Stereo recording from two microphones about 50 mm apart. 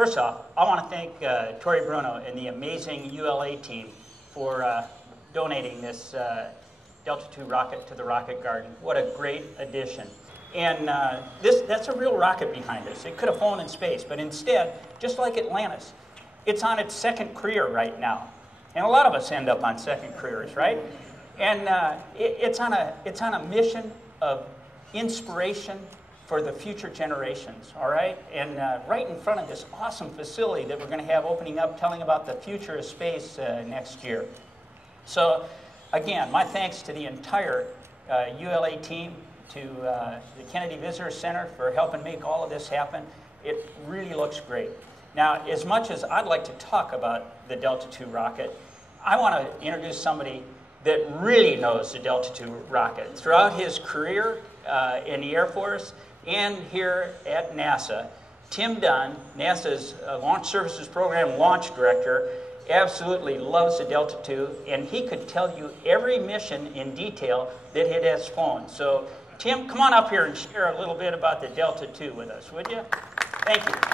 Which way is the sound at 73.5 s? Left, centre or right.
Centre.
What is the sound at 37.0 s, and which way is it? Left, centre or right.
A man's voice, centre.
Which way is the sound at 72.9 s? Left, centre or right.
Centre.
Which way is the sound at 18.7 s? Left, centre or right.
Centre.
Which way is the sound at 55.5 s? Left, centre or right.
Centre.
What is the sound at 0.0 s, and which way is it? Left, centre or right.
A man's voice, centre.